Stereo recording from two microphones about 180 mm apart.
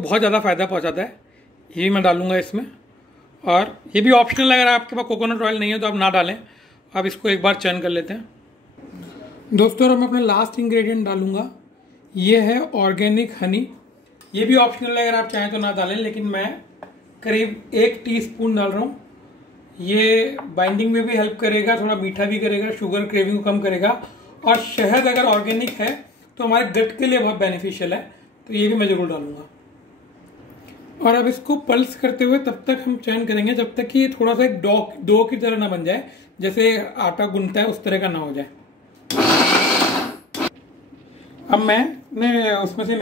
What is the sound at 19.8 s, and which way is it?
A man's voice, 60° left (ahead or behind).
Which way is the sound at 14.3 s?
75° left (ahead or behind).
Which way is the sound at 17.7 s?
65° left (ahead or behind).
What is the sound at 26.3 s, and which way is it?
Speech, 70° left (ahead or behind).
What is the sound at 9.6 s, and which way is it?
A man's voice, 60° left (ahead or behind).